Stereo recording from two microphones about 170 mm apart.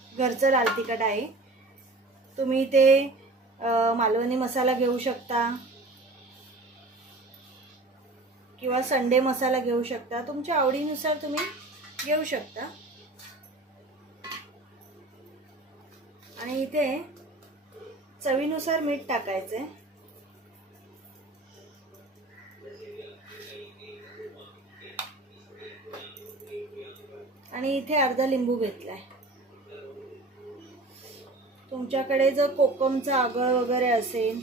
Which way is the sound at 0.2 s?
45° right (ahead or behind).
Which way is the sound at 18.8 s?
40° right (ahead or behind).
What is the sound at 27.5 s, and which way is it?
Speech, 40° right (ahead or behind).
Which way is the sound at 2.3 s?
40° right (ahead or behind).